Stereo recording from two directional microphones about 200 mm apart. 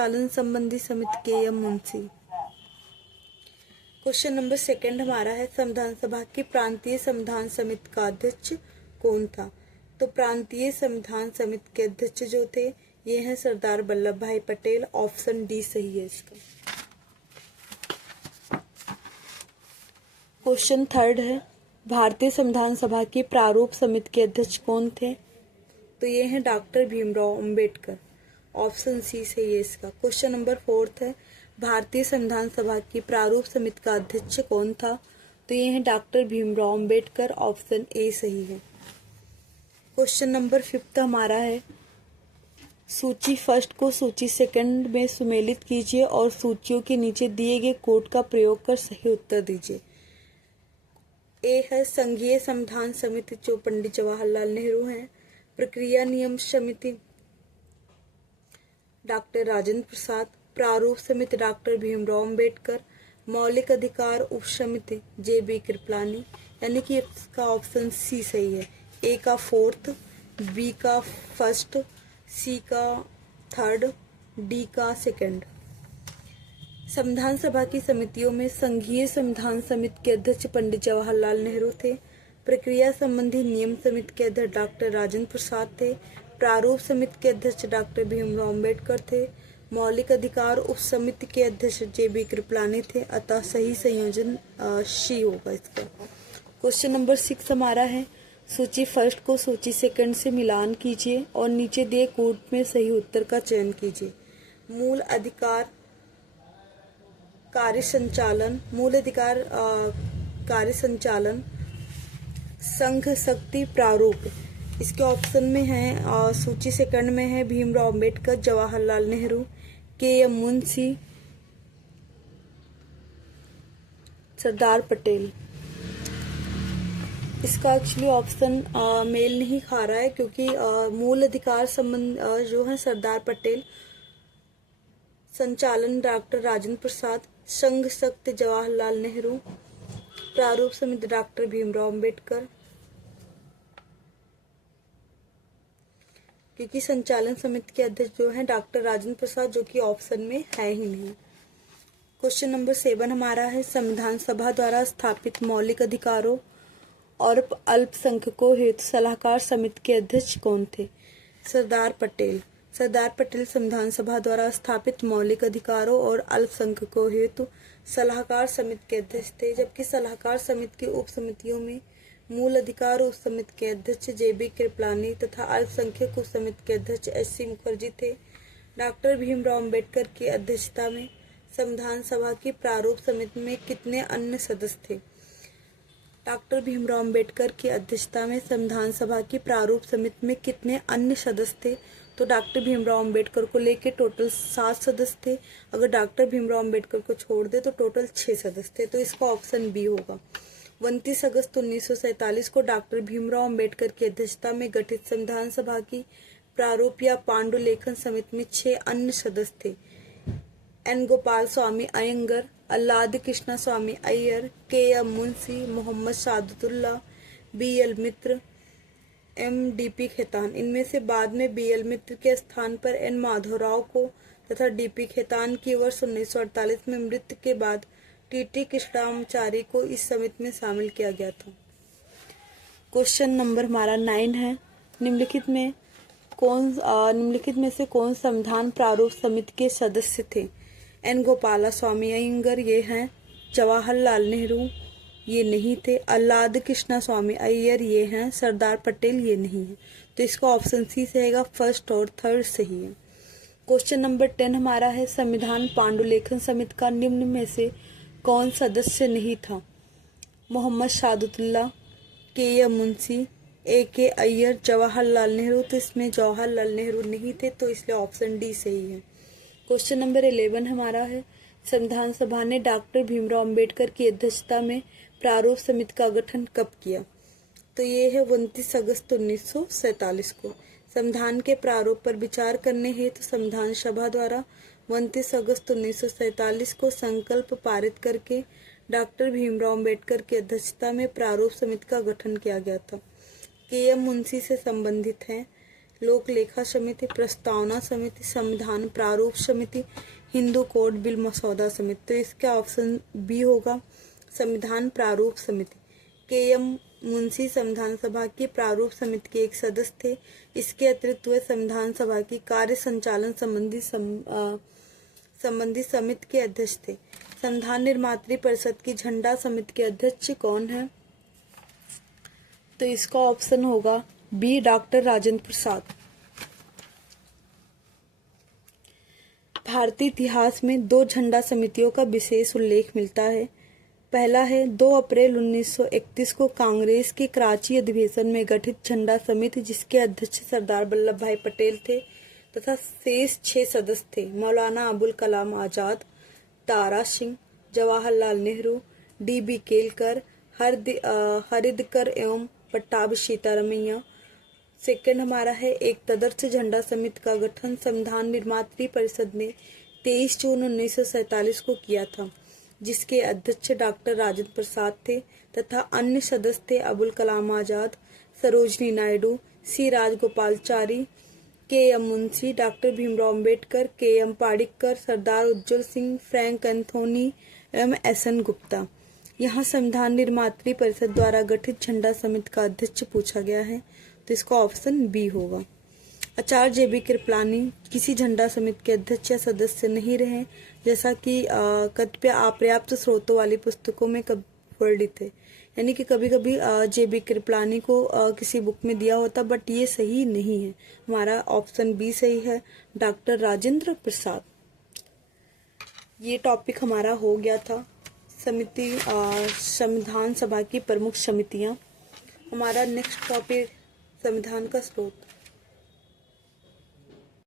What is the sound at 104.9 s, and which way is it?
A woman's voice, 55° right (ahead or behind).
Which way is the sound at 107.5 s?
55° right (ahead or behind).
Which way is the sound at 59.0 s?
55° right (ahead or behind).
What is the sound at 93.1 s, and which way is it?
A woman's voice, 60° right (ahead or behind).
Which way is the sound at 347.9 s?
45° right (ahead or behind).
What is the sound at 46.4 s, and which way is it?
Speech, 30° right (ahead or behind).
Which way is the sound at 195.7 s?
55° right (ahead or behind).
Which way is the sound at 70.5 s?
55° right (ahead or behind).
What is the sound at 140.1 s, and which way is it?
A woman's voice, 50° right (ahead or behind).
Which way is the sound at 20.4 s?
35° right (ahead or behind).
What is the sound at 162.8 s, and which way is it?
Speech, 55° right (ahead or behind).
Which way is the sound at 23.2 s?
30° right (ahead or behind).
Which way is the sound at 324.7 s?
40° right (ahead or behind).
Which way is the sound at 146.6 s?
55° right (ahead or behind).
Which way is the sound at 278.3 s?
50° right (ahead or behind).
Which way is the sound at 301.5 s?
55° right (ahead or behind).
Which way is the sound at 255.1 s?
40° right (ahead or behind).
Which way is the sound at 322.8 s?
45° right (ahead or behind).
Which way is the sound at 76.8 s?
55° right (ahead or behind).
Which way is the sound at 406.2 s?
40° right (ahead or behind).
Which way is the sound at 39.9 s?
50° right (ahead or behind).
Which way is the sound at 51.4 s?
55° right (ahead or behind).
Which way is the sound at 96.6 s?
45° right (ahead or behind).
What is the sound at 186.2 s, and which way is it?
A woman's voice, 60° right (ahead or behind).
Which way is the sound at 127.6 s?
40° right (ahead or behind).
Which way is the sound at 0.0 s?
55° right (ahead or behind).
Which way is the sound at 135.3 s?
50° right (ahead or behind).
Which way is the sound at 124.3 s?
45° right (ahead or behind).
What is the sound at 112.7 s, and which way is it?
A woman's voice, 50° right (ahead or behind).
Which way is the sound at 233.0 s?
45° right (ahead or behind).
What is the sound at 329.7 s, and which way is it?
A woman's voice, 35° right (ahead or behind).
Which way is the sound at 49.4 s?
50° right (ahead or behind).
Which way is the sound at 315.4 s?
60° right (ahead or behind).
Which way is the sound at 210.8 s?
55° right (ahead or behind).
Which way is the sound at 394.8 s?
50° right (ahead or behind).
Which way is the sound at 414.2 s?
50° right (ahead or behind).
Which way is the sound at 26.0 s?
45° right (ahead or behind).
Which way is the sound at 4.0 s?
55° right (ahead or behind).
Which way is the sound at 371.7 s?
45° right (ahead or behind).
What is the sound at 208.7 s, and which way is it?
Speech, 55° right (ahead or behind).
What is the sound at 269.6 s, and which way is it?
A woman's voice, 40° right (ahead or behind).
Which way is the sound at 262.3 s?
55° right (ahead or behind).